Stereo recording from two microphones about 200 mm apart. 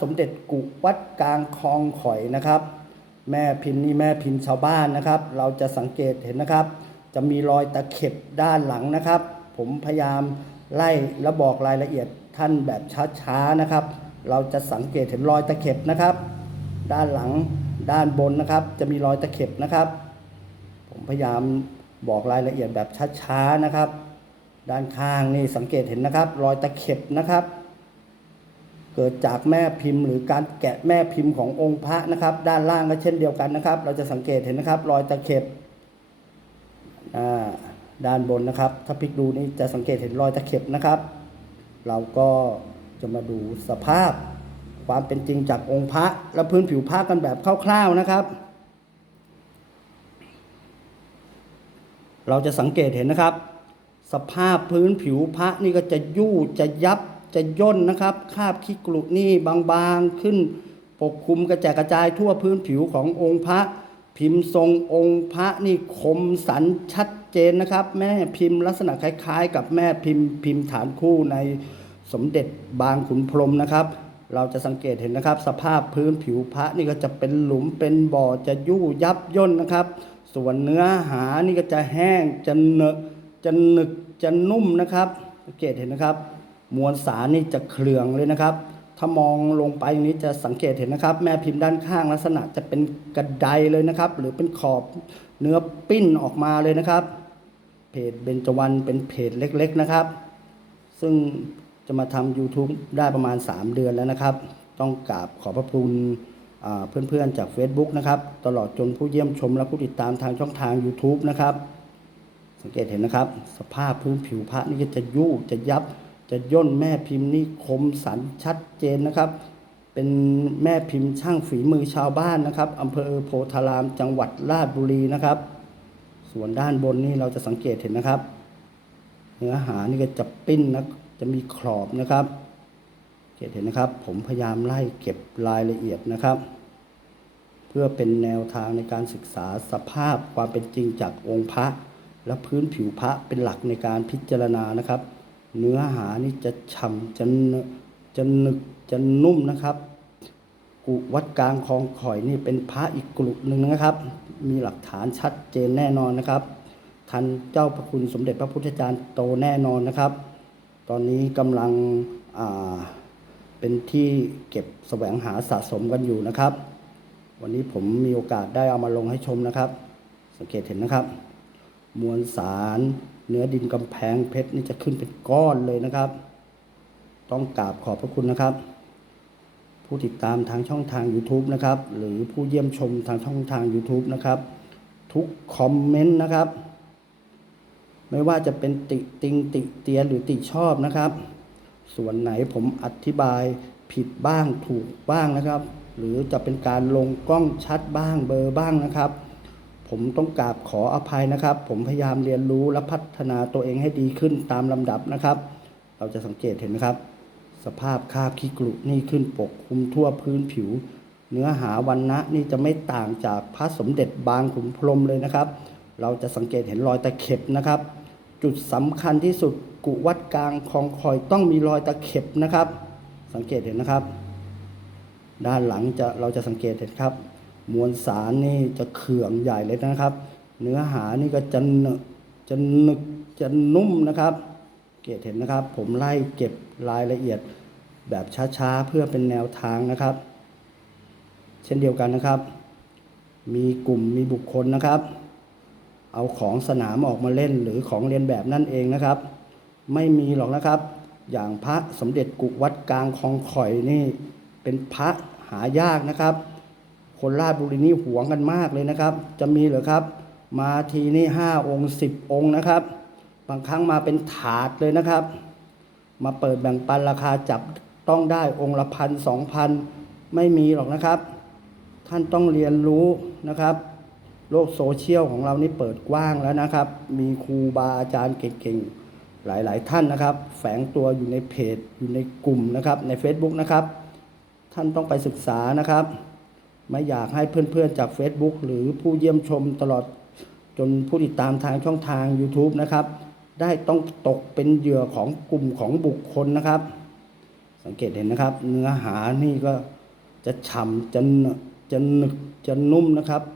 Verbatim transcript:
สมเด็จกุวัดกลางคลองข่อยนะครับแม่พิมพ์นี่แม่พิมพ์ชาวบ้านนะครับเราจะสังเกตเห็นนะครับจะมีรอยตะเข็บด้านหลังนะครับผมพยายามไล่และบอกรายละเอียดท่านแบบช้าๆนะครับเราจะสังเกตเห็นรอยตะเข็บนะครับด้านหลังด้านบนนะครับจะมีรอยตะเข็บนะครับผมพยายามบอกรายละเอียดแบบช้าๆนะครับด้านข้างนี่สังเกตเห็นนะครับรอยตะเข็บนะครับเกิดจากแม่พิมพ์หรือการแกะแม่พิมพ์ขององค์พระนะครับด้านล่างก็เช่นเดียวกันนะครับเราจะสังเกตเห็นนะครับรอยตะเข็บด้านบนนะครับถ้าพลิกดูนี่จะสังเกตเห็นรอยตะเข็บนะครับเราก็จะมาดูสภาพความเป็นจริงจากองค์พระและพื้นผิวพระกันแบบคร่าวๆนะครับเราจะสังเกตเห็นนะครับสภาพพื้นผิวพระนี่ก็จะยู่จะยับจะย่นนะครับคราบขี้กรุนี่บางๆขึ้นปกคลุมกระจายกระจายทั่วพื้นผิวขององค์พระพิมพ์ทรงองค์พระนี่คมสันชัดเจนนะครับแม่พิมพ์ลักษณะคล้ายๆกับแม่พิมพ์พิมพ์ฐานคู่ในสมเด็จบางขุนพรหมนะครับเราจะสังเกตเห็นนะครับสภาพพื้นผิวพระนี่ก็จะเป็นหลุมเป็นบ่อจะยู่ยับย่นนะครับส่วนเนื้อหานี่ก็จะแห้งจะเนอะจะหนึกจะนุ่มนะครับสังเกตเห็นนะครับมวลสารนี่จะเคลืองเลยนะครับถ้ามองลงไปนี้จะสังเกตเห็นนะครับแม่พิมพ์ด้านข้างลักษณะจะเป็นกระไดเลยนะครับหรือเป็นขอบเนื้อปิ้นออกมาเลยนะครับเพจเบญจวรรณเป็นเพจเล็กๆนะครับซึ่งจะมาทำ YouTube ได้ประมาณสามเดือนแล้วนะครับต้องกราบขอบพระคุณเพื่อนๆจาก Facebook นะครับตลอดจนผู้เยี่ยมชมและผู้ติดตามทางช่องทาง YouTube นะครับสังเกตเห็นนะครับสภาพพื้นผิวพระนี่ก็จะยู่จะยับจะย่นแม่พิมพ์นี่คมสันชัดเจนนะครับเป็นแม่พิมพ์ช่างฝีมือชาวบ้านนะครับอำเภอโพธารามจังหวัดราชบุรีนะครับส่วนด้านบนนี่เราจะสังเกตเห็นนะครับเนื้อหานี่ก็จะปิ้นนะจะมีขอบนะครับเห็นเห็นนะครับผมพยายามไล่เก็บรายละเอียดนะครับเพื่อเป็นแนวทางในการศึกษาสภาพความเป็นจริงจากองค์พระและพื้นผิวพระเป็นหลักในการพิจารณานะครับเนื้อหานี่จะฉ่ำจะจะหนึกจะนุ่มนะครับกุวัดกลางคลองข่อยนี่เป็นพระอีกกลุ่มหนึ่งนะครับมีหลักฐานชัดเจนแน่นอนนะครับทันเจ้าพระคุณสมเด็จพระพุทธจารย์โตแน่นอนนะครับตอนนี้กำลังอ่าเป็นที่เก็บแสวงหาสะสมกันอยู่นะครับวันนี้ผมมีโอกาสได้เอามาลงให้ชมนะครับสังเกตเห็นนะครับ มวลสารเนื้อดินกำแพงเพชรนี่จะขึ้นเป็นก้อนเลยนะครับต้องกราบขอบพระคุณนะครับผู้ติดตามทางช่องทาง YouTube นะครับหรือผู้เยี่ยมชมทางช่องทาง YouTube นะครับทุกคอมเมนต์นะครับไม่ว่าจะเป็นติติงติเตียนหรือติชอบนะครับส่วนไหนผมอธิบายผิดบ้างถูกบ้างนะครับหรือจะเป็นการลงกล้องชัดบ้างเบอร์บ้างนะครับผมต้องกราบขออภัยนะครับผมพยายามเรียนรู้และพัฒนาตัวเองให้ดีขึ้นตามลำดับนะครับเราจะสังเกตเห็นนะครับสภาพคราบขี้กรุนี่ขึ้นปกคลุมทั่วพื้นผิวเนื้อหาวรรณะนี่จะไม่ต่างจากพระสมเด็จบางขุนพรหมเลยนะครับเราจะสังเกตเห็นรอยตะเข็บนะครับจุดสำคัญที่สุดกุวัดกลางคองคอยต้องมีรอยตะเข็บนะครับสังเกตเห็นนะครับด้านหลังจะเราจะสังเกตเห็นครับมวลสารนี่จะเขื่องใหญ่เลยนะครับเนื้อหานี่ก็จะหนึบจะหนึบจะนุ่มนะครับเกตเห็นนะครับผมไล่เก็บรายละเอียดแบบช้าๆเพื่อเป็นแนวทางนะครับเช่นเดียวกันนะครับมีกลุ่มมีบุคคลนะครับเอาของสนามออกมาเล่นหรือของเรียนแบบนั่นเองนะครับไม่มีหรอกนะครับอย่างพระสมเด็จกุวัดกลางคองข่อยนี่เป็นพระหายากนะครับคนราชบุรีนี่หวงกันมากเลยนะครับจะมีเหรอครับมาทีนี่ห้าองค์สิบองค์นะครับบางครั้งมาเป็นถาดเลยนะครับมาเปิดแบ่งปันราคาจับต้องได้องค์ละพันสองพันไม่มีหรอกนะครับท่านต้องเรียนรู้นะครับโลกโซเชียลของเรานี่เปิดกว้างแล้วนะครับมีครูบาอาจารย์เก่งๆหลายๆท่านนะครับแฝงตัวอยู่ในเพจอยู่ในกลุ่มนะครับใน Facebook นะครับท่านต้องไปศึกษานะครับไม่อยากให้เพื่อนๆจาก Facebook หรือผู้เยี่ยมชมตลอดจนผู้ติดตามทางช่องทาง YouTube นะครับได้ต้องตกเป็นเหยื่อของกลุ่มของบุคคลนะครับสังเกตเห็นนะครับเนื้อหานี่ก็จะฉ่ำจะจะหนึบจะนุ่มนะครับ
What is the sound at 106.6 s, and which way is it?
A man's voice, 10° right (ahead or behind).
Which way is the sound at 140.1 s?
10° right (ahead or behind).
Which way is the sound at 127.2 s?
5° right (ahead or behind).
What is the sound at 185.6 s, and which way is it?
Speech, 5° right (ahead or behind).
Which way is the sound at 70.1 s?
5° right (ahead or behind).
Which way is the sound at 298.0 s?
5° right (ahead or behind).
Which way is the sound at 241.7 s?
10° right (ahead or behind).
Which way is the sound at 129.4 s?
5° right (ahead or behind).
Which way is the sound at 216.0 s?
5° right (ahead or behind).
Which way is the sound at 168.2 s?
10° right (ahead or behind).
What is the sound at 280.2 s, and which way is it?
A man's voice, 10° right (ahead or behind).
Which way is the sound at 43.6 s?
10° right (ahead or behind).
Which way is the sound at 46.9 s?
10° right (ahead or behind).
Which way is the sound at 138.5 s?
10° right (ahead or behind).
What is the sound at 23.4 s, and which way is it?
A man's voice, 10° right (ahead or behind).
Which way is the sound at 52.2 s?
Centre (ahead or behind).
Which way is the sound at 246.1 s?
5° right (ahead or behind).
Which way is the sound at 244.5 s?
5° right (ahead or behind).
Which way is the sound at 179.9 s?
5° right (ahead or behind).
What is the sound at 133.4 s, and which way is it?
Speech, 5° right (ahead or behind).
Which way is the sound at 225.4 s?
10° right (ahead or behind).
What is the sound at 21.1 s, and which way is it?
A man's voice, 10° right (ahead or behind).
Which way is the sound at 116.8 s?
5° right (ahead or behind).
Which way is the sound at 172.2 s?
5° right (ahead or behind).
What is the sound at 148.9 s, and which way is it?
Speech, centre (ahead or behind).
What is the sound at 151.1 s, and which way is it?
A man's voice, 10° right (ahead or behind).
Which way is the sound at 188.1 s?
10° right (ahead or behind).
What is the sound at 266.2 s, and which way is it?
A man's voice, 10° right (ahead or behind).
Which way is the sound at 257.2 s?
10° right (ahead or behind).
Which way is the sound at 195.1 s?
5° right (ahead or behind).